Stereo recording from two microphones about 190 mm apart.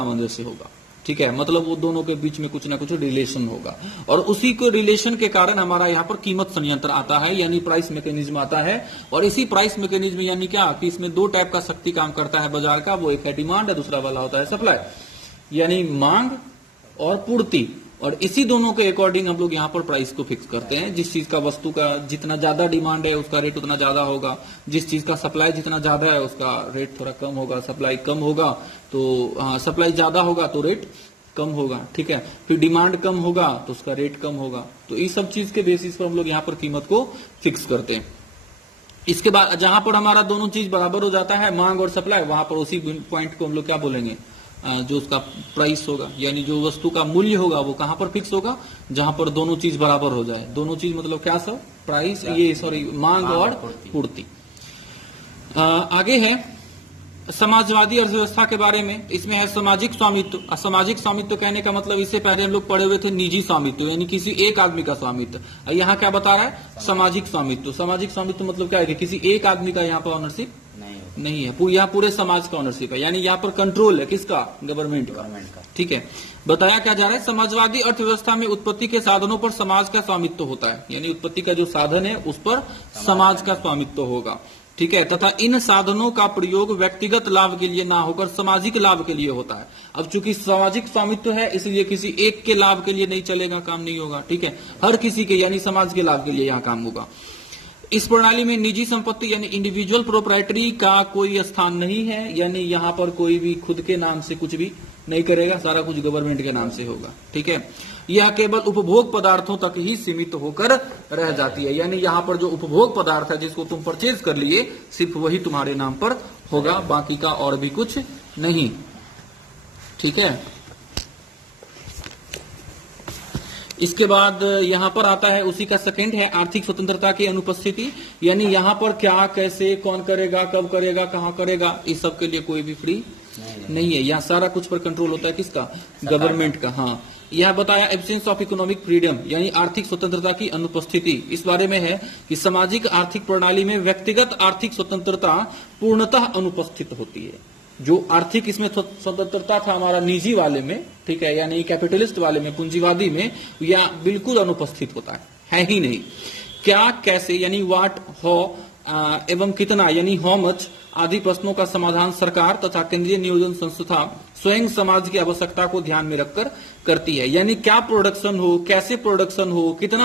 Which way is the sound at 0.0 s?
30° left (ahead or behind).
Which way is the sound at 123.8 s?
25° left (ahead or behind).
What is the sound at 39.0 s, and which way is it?
A man's voice, 35° left (ahead or behind).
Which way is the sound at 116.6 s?
25° left (ahead or behind).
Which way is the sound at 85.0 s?
30° left (ahead or behind).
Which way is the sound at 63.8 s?
30° left (ahead or behind).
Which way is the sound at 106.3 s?
35° left (ahead or behind).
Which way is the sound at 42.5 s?
35° left (ahead or behind).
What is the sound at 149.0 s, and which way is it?
A man's voice, 40° left (ahead or behind).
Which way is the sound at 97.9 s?
30° left (ahead or behind).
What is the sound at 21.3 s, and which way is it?
A man's voice, 35° left (ahead or behind).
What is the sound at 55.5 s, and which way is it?
A man's voice, 30° left (ahead or behind).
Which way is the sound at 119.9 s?
25° left (ahead or behind).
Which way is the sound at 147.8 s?
35° left (ahead or behind).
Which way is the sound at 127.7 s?
35° left (ahead or behind).